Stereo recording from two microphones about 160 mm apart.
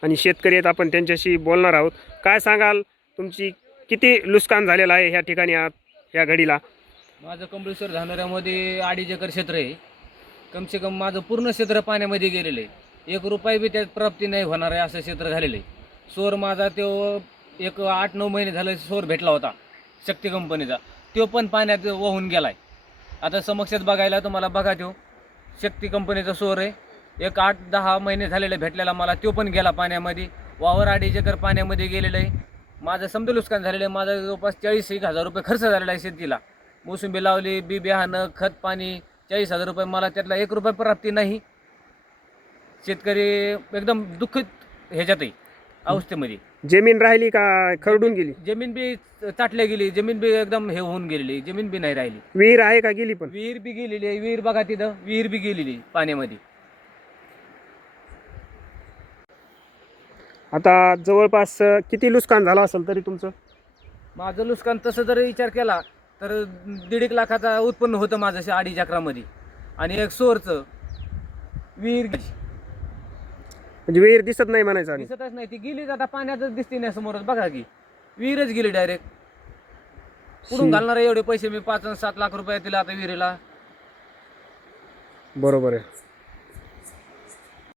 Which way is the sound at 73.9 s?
25° right (ahead or behind).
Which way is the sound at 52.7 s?
20° right (ahead or behind).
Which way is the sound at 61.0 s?
Centre (ahead or behind).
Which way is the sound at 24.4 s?
10° left (ahead or behind).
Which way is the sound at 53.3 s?
5° right (ahead or behind).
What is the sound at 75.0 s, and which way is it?
Speech, 10° left (ahead or behind).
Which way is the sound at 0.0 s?
10° right (ahead or behind).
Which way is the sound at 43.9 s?
5° right (ahead or behind).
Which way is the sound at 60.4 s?
5° right (ahead or behind).